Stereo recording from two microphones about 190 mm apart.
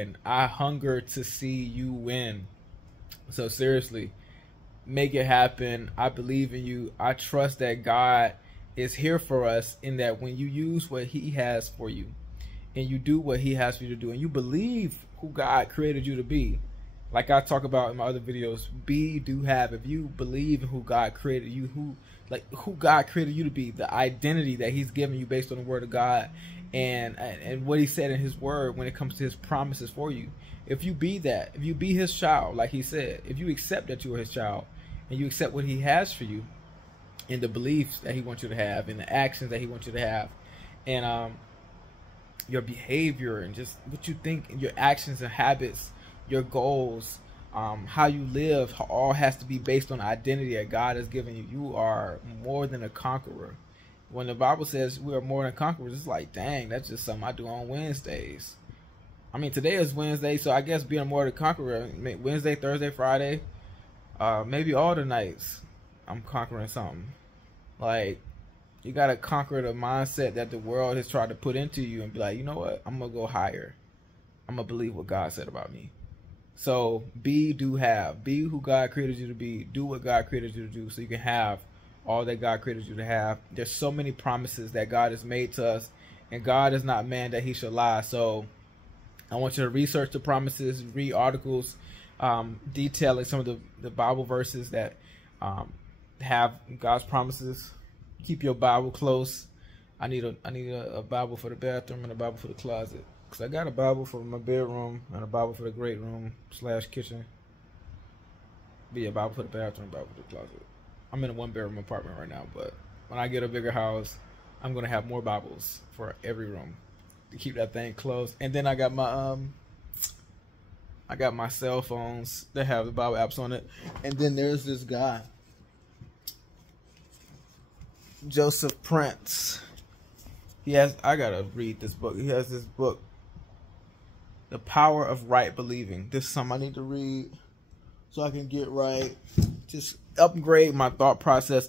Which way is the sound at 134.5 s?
10° right (ahead or behind).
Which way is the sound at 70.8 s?
5° right (ahead or behind).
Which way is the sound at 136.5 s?
25° left (ahead or behind).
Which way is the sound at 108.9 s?
5° right (ahead or behind).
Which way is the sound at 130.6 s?
5° right (ahead or behind).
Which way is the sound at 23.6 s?
5° right (ahead or behind).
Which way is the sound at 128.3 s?
15° left (ahead or behind).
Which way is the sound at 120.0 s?
10° left (ahead or behind).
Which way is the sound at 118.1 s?
5° right (ahead or behind).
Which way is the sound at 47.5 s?
5° right (ahead or behind).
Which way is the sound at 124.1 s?
25° left (ahead or behind).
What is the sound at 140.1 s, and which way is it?
Speech, 5° right (ahead or behind).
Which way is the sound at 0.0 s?
5° right (ahead or behind).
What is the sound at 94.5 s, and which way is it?
Speech, 5° right (ahead or behind).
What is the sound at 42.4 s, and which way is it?
Speech, 5° right (ahead or behind).